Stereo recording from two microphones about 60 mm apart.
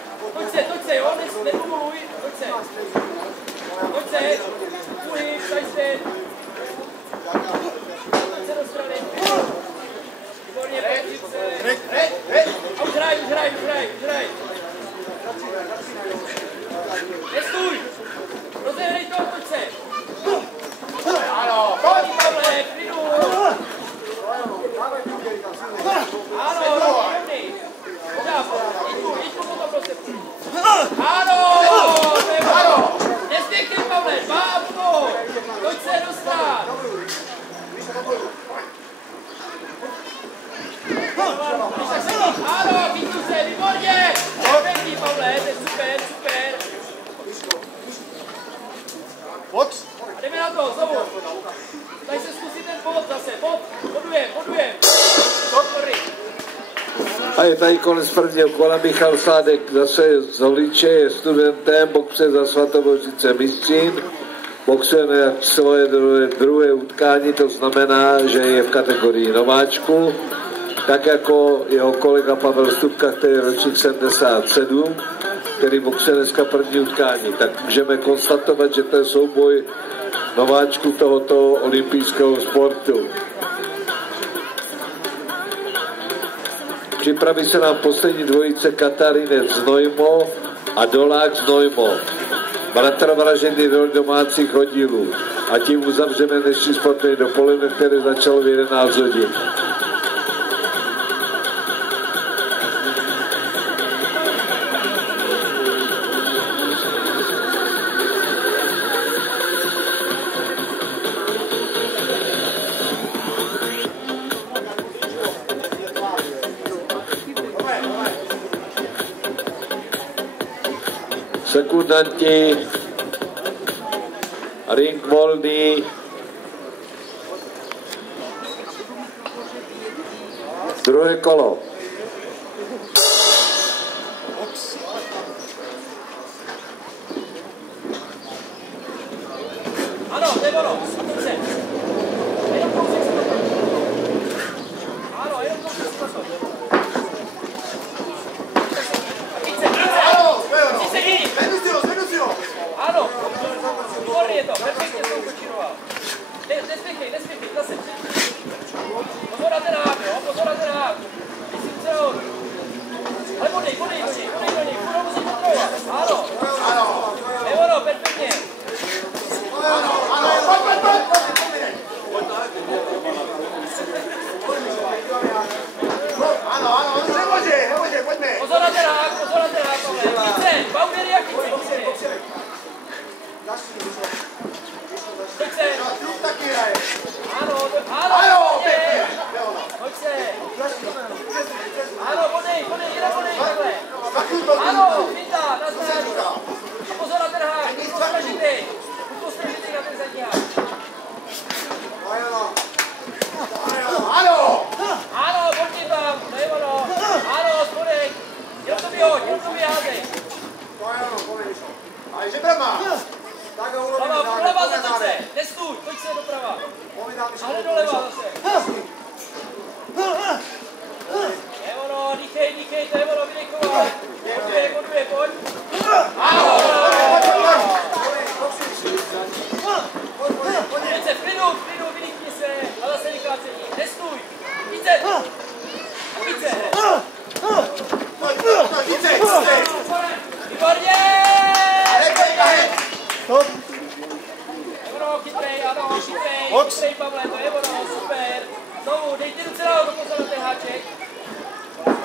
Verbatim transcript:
Pojď se, pojď se, jo, nepovoluj, pojď se. Pojď se, uhyb, tady se. Pojď se do strany. Výborně, pojď se. A už hraj, už hraj, už hraj, už hraj. Nestůj. Rozehrej to, pojď se. Ano, pojď Pavle, klidu. Ano, rozhodný. Jď po to, prosím. Ano, ano. Nespěchej, Pavle, bábo. Pojď se dostat. Ano, vidím se, výborně. Perfektní, Pavle, to je super, super. Pojď. A jdeme na to, znovu. Tady se zkusí ten bod zase, bod. Bodujem, bodujem. A je tady konec prvního kola. Michal Sládek zase z Holiče, je studentem, boxe za Svatobořice Mistřín. Boxuje na svoje druhé, druhé utkání, to znamená, že je v kategorii nováčku. Tak jako jeho kolega Pavel Stupka, který je ročník sedmdesát sedm, který boxuje dneska první utkání. Tak můžeme konstatovat, že to je souboj nováčku tohoto olympijského sportu. Připraví se nám poslední dvojice Katarinec Znojmo a Dolák Znojmo. Bratrovražedný roli domácích oddílů. A tím uzavřeme dnešní sportovní dopoledne, které začalo v jedenáct hodin. Sekundanti, ring volný, druhé kolo. Ano, to je ono, se. Jenom kousek se to. Ano, jenom kousek se to. Ano, výborně je to, perfektně jsem kočíroval. Nespěchej, nespěchej, zase. Pozor na ten hák, jo, pozor na ten hák. Myslím se ho. Ale bodej, bodej do něj, bodej do něj, budou musí kontrolovat. Ano, ano. Je ono, perfektně. Ano, ano, pojď, pojď, pojď. Ano, ano, nemůže, nemůže, pojďme. Pozor na ten hák, pozor na ten hák, Pavle. Více, bauděry jak více, boxery. Pojď se. Ano, ano, ano, pojď se. Ano, bodej, bodej, jeden bodej, takhle. Ano, chytá, nazdar. A pozor na ten hák, buď postražitej. Buď postražitej na ten zadní hák. Ano. Ano, pojď tam, to je ono. Ano, spodek. Jenom to vyhoď, jenom to vyházej. A je žebrama. Lava, doleva zatoč se, nestůj, pojď se doprava. Ale doleva zase. Je ono, dýchej, dýchej, to je ono, vydechovat. Poduje, poduje, pojď. Ano! Pojď se, v klidu, v klidu, vydechni se. A zase vyklácení, nestůj. Více. A více. Více, více. Výborně! Stop! Evo, chytrej, ano, chytrej, chytrej, Pavle, to je ono, super. Znovu, dejte ruce nahoru, pozor na ten háček.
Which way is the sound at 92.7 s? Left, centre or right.
Left.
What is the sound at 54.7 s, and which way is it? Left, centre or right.
Music, left.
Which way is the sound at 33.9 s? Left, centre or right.
Right.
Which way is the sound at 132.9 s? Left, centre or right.
Left.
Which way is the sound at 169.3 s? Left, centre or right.
Left.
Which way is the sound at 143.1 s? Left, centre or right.
Centre.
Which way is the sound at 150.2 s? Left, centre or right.
Left.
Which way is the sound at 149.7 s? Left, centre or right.
Left.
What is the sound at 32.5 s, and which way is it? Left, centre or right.
Slam, left.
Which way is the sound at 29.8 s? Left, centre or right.
Right.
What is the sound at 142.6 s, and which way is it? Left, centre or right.
Vehicle, centre.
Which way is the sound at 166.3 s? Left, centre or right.
Left.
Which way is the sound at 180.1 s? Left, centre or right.
Left.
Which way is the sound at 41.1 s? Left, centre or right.
Centre.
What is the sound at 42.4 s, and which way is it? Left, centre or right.
Music, right.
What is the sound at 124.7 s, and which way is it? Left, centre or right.
Speech, left.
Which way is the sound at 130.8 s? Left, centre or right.
Left.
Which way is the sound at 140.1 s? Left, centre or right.
Right.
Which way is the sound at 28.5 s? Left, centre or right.
Left.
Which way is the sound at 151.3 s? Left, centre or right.
Left.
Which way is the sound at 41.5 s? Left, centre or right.
Left.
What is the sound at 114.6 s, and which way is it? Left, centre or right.
Music, left.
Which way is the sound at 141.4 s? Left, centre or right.
Left.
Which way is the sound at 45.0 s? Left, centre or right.
Centre.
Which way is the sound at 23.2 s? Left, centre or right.
Centre.